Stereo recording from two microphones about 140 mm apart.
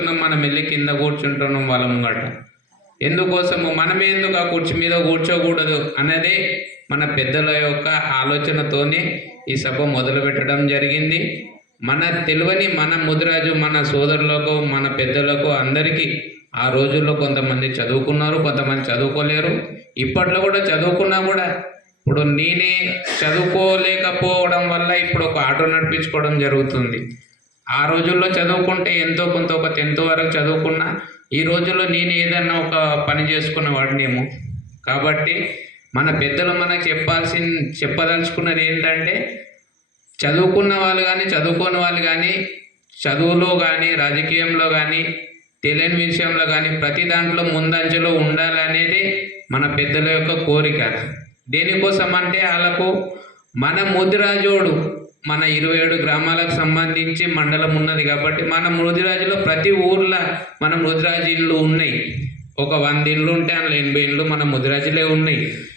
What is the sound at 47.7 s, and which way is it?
A man's voice, 15° left (ahead or behind).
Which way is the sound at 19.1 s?
15° left (ahead or behind).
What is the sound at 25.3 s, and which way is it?
A man's voice, 20° left (ahead or behind).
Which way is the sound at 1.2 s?
25° left (ahead or behind).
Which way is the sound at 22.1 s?
15° left (ahead or behind).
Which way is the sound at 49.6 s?
15° left (ahead or behind).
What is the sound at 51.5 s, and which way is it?
A man's voice, 15° left (ahead or behind).